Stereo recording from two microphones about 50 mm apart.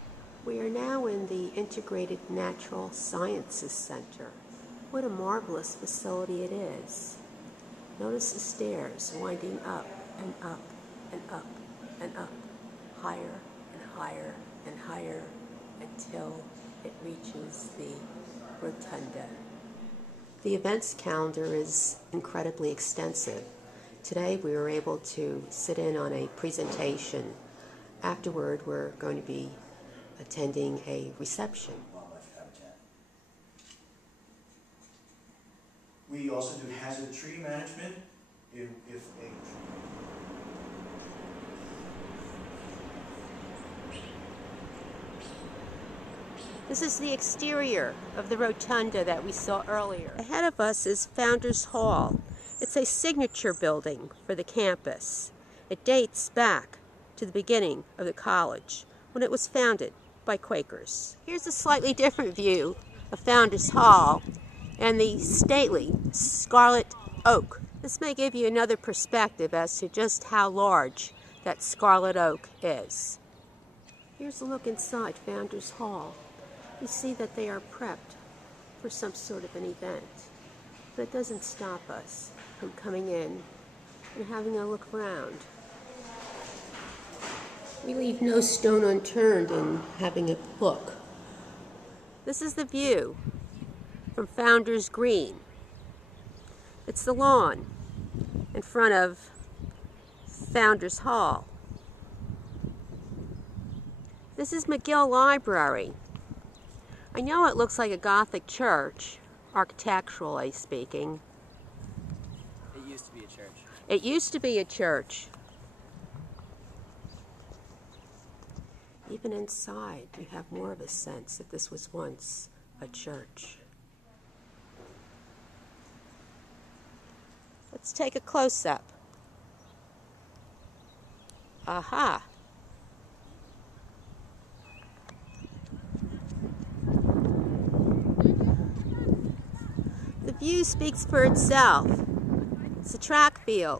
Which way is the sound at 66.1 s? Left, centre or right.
Left.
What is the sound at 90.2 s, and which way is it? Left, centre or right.
Speech, centre.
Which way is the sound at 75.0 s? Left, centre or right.
Centre.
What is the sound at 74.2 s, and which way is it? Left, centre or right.
Speech, left.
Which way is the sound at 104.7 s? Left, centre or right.
Centre.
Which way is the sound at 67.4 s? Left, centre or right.
Centre.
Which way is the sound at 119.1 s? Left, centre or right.
Left.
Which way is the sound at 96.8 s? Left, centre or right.
Centre.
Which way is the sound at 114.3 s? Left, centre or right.
Right.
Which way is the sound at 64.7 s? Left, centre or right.
Left.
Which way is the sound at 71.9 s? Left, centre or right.
Centre.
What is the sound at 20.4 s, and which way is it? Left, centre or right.
Speech, centre.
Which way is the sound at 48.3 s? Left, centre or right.
Left.